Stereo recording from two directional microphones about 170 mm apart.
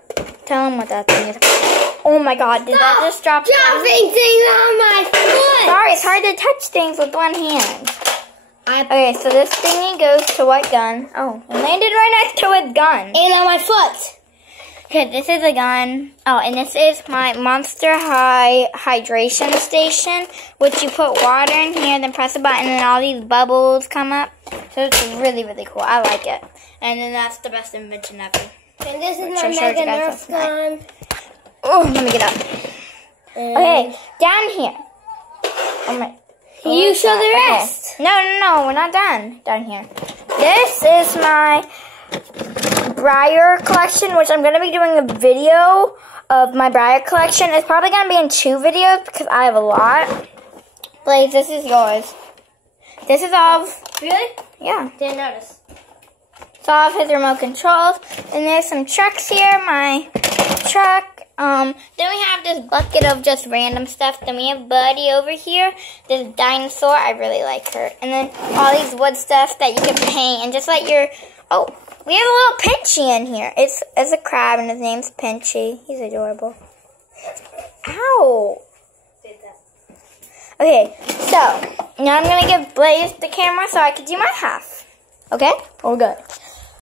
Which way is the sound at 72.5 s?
5° right (ahead or behind).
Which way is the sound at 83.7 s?
15° right (ahead or behind).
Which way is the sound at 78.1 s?
25° left (ahead or behind).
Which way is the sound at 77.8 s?
Centre (ahead or behind).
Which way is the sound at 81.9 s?
30° right (ahead or behind).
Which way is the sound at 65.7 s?
5° right (ahead or behind).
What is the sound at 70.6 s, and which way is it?
A woman's voice, 5° left (ahead or behind).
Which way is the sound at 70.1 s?
5° right (ahead or behind).